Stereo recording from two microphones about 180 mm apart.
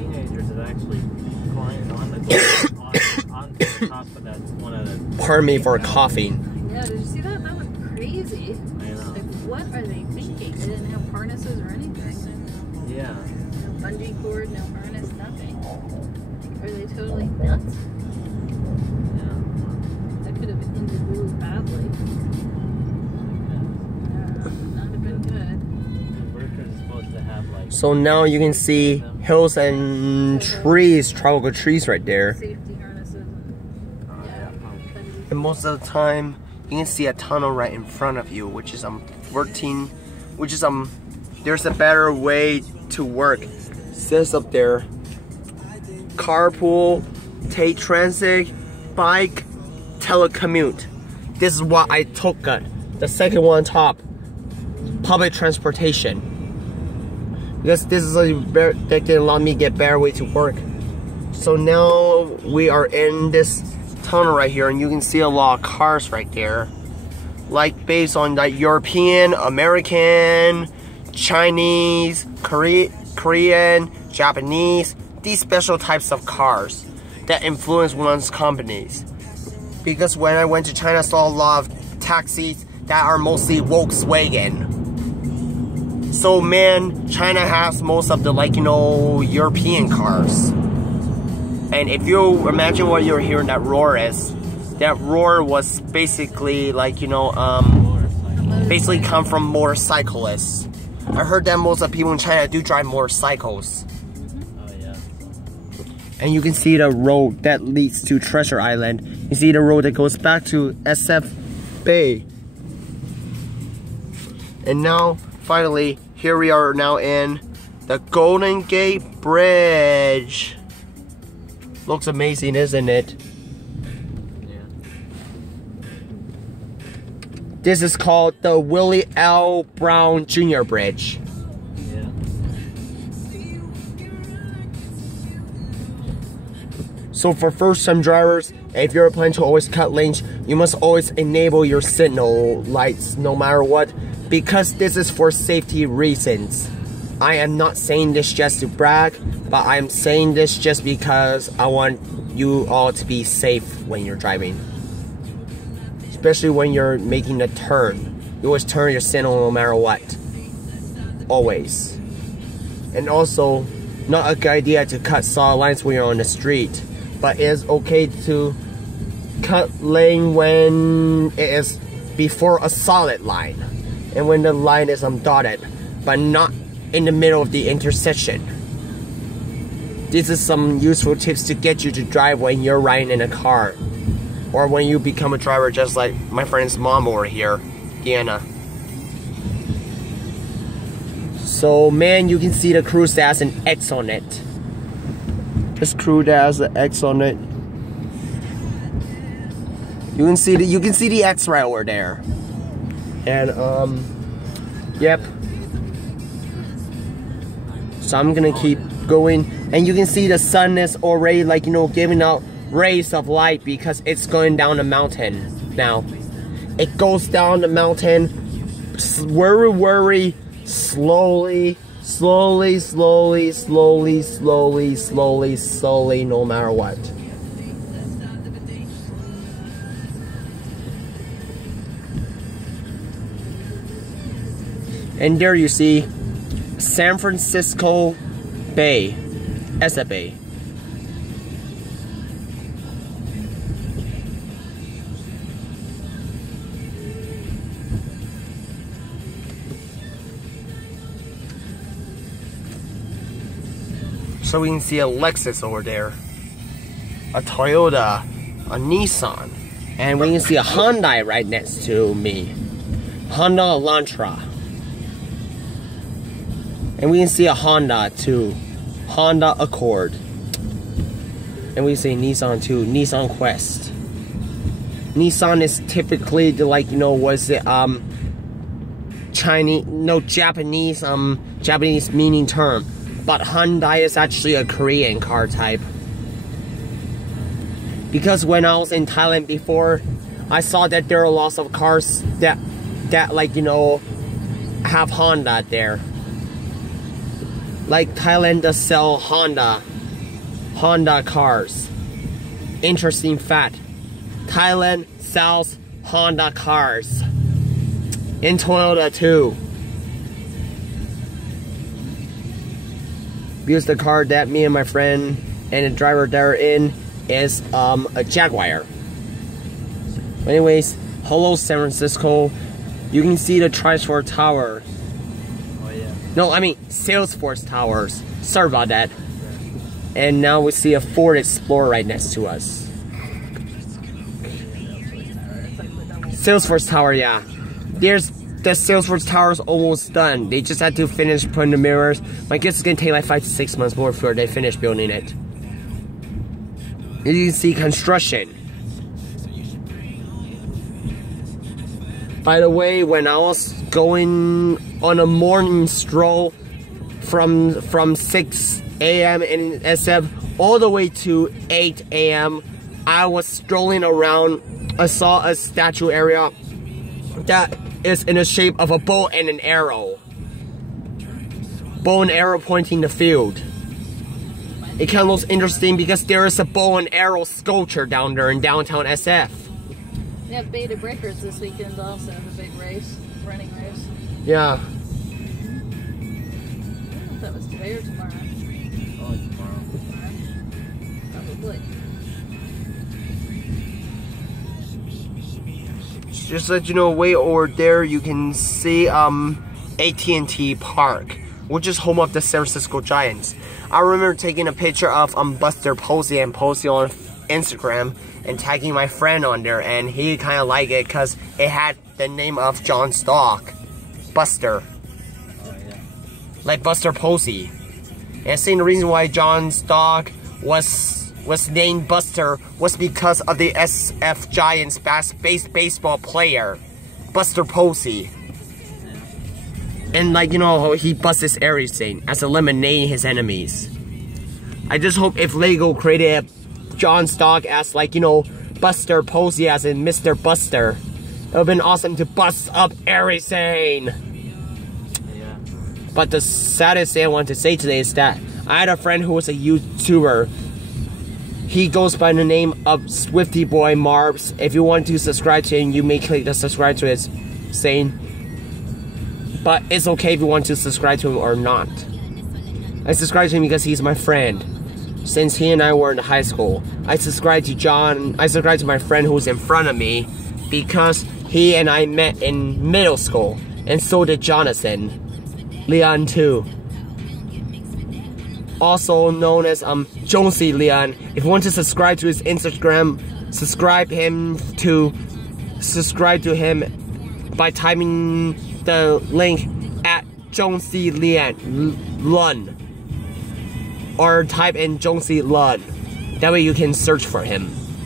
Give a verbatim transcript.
Teenagers is actually climbing on the on, on the top of that one of the. Pardon me for coughing. Yeah, did you see that? That was crazy. I know. Like, what are they thinking? They didn't have harnesses or anything. Yeah. No bungee cord, no harness, nothing. Are they totally nuts? Yeah. That could have ended really badly. So now you can see hills and trees, tropical trees right there. Safety harnesses. Yeah. And most of the time, you can see a tunnel right in front of you, which is um fourteen, which is um there's a better way to work. It says up there, carpool, take transit, bike, telecommute. This is what I took on. The second one on top, public transportation. Because this is a very, that can allow me to get a better way to work. So now we are in this tunnel right here, and you can see a lot of cars right there. Like based on like European, American, Chinese, Korea, Korean, Japanese, these special types of cars that influence one's companies. Because when I went to China, I saw a lot of taxis that are mostly Volkswagen. So man, China has most of the like, you know, European cars. And if you imagine what you're hearing that roar is, that roar was basically like, you know, um, basically come from motorcyclists. I heard that most of the people in China do drive motorcycles. Oh yeah. And you can see the road that leads to Treasure Island. You see the road that goes back to S F Bay. And now, finally, here we are now in the Golden Gate Bridge. Looks amazing, isn't it? Yeah. This is called the Willie L. Brown Junior Bridge. Yeah. So for first-time drivers, if you're planning to always cut lanes, you must always enable your signal lights no matter what. Because this is for safety reasons. I am not saying this just to brag, but I'm saying this just because I want you all to be safe when you're driving. Especially when you're making a turn. You always turn your signal no matter what. Always. And also, not a good idea to cut solid lines when you're on the street. But it is okay to cut lane when it is before a solid line. And when the line is undotted, but not in the middle of the intersection. This is some useful tips to get you to drive when you're riding in a car. Or when you become a driver, just like my friend's mom over here, Deanna. So man, you can see the cruise that has an X on it. This cruise that has an X on it. You can see the you can see the X right over there. And, um, yep. So I'm gonna keep going. And you can see the sun is already, like, you know, giving out rays of light because it's going down the mountain now. It goes down the mountain very, very slowly, slowly, slowly, slowly, slowly, slowly, slowly, no matter what. And there you see San Francisco Bay, S F Bay. So we can see a Lexus over there, a Toyota, a Nissan, and we can see a Hyundai right next to me, Honda Elantra. And we can see a Honda too, Honda Accord. And we see Nissan too, Nissan Quest. Nissan is typically the, like, you know, was it um Chinese, no, Japanese, um Japanese meaning term, but Hyundai is actually a Korean car type. Because when I was in Thailand before, I saw that there are lots of cars that that like, you know, have Honda there. Like Thailand does sell Honda Honda cars. Interesting fact, Thailand sells Honda cars. In Toyota too. Because the car that me and my friend and the driver they're in is um, a Jaguar. Anyways, hello San Francisco. You can see the TriStar Tower. Oh yeah. No, I mean Salesforce Towers. Sorry about that. And now we see a Ford Explorer right next to us. Salesforce Tower, yeah. There's the Salesforce Tower is almost done. They just had to finish putting the mirrors. My guess it's gonna take like five to six months more before they finish building it. You can see construction. By the way, when I was going on a morning stroll from from six A M in S F all the way to eight A M, I was strolling around. I saw a statue area that is in the shape of a bow and an arrow. Bow and arrow pointing the field. It kind of looks interesting because there is a bow and arrow sculpture down there in downtown S F. They have Beta Breakers this weekend also, a big race, running race. Yeah. I don't know if that was today or tomorrow. Oh, tomorrow. Tomorrow? Probably. Just to let you know, way over there you can see um, A T and T Park, which is home of the San Francisco Giants. I remember taking a picture of um, Buster Posey and posting on Instagram and tagging my friend on there, and he kind of liked it because it had the name of John Stock, Buster. Oh, yeah. Like Buster Posey. And seeing the reason why John Stock was was named Buster was because of the S F Giants base baseball player, Buster Posey. And like, you know, he busts everything as eliminating his enemies. I just hope if Lego created John Stock as, like, you know, Buster Posey as in Mister Buster, it would have been awesome to bust up everything. Yeah. But the saddest thing I want to say today is that I had a friend who was a YouTuber. He goes by the name of Swifty Boy Marbs. If you want to subscribe to him, you may click the subscribe to his saying. But it's okay if you want to subscribe to him or not. I subscribe to him because he's my friend. Since he and I were in high school. I subscribe to John, I subscribe to my friend who's in front of me because he and I met in middle school. And so did Jonathan. Leon too. Also known as um Jonesy Leon. If you want to subscribe to his Instagram, subscribe him to subscribe to him by typing the link at Jonesy Leon Lun, or type in Jonesy Lun. That way you can search for him.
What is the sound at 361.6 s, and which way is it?
Speech, 20° left (ahead or behind).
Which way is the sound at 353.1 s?
20° left (ahead or behind).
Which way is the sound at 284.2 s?
15° left (ahead or behind).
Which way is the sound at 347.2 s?
15° left (ahead or behind).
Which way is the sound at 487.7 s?
65° left (ahead or behind).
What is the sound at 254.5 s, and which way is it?
Speech, 10° left (ahead or behind).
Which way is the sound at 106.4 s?
15° right (ahead or behind).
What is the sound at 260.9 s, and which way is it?
Speech, centre (ahead or behind).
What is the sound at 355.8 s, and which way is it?
Speech, 20° left (ahead or behind).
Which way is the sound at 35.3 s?
20° left (ahead or behind).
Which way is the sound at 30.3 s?
10° left (ahead or behind).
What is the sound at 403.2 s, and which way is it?
Speech, 10° right (ahead or behind).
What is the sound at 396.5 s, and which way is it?
Speech, 10° left (ahead or behind).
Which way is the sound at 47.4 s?
15° left (ahead or behind).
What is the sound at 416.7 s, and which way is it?
Speech, 25° right (ahead or behind).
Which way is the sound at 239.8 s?
10° left (ahead or behind).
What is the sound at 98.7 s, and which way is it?
Speech, 10° right (ahead or behind).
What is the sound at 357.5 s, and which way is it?
Speech, 25° left (ahead or behind).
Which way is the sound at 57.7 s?
15° left (ahead or behind).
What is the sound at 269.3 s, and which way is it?
Speech, centre (ahead or behind).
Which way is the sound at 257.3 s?
10° left (ahead or behind).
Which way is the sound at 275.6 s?
10° left (ahead or behind).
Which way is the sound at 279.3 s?
15° left (ahead or behind).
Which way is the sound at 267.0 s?
Centre (ahead or behind).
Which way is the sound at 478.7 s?
55° left (ahead or behind).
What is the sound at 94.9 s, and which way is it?
Speech, 5° right (ahead or behind).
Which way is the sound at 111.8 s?
15° right (ahead or behind).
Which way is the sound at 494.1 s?
70° left (ahead or behind).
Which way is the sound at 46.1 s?
5° left (ahead or behind).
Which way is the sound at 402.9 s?
15° right (ahead or behind).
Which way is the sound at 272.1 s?
5° left (ahead or behind).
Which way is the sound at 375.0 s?
20° left (ahead or behind).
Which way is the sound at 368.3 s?
20° left (ahead or behind).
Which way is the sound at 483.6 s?
60° left (ahead or behind).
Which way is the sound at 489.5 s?
60° left (ahead or behind).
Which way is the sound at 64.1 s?
10° left (ahead or behind).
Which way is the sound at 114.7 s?
Centre (ahead or behind).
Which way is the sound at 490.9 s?
65° left (ahead or behind).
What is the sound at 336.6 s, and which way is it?
Speech, 15° left (ahead or behind).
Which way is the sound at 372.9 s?
20° left (ahead or behind).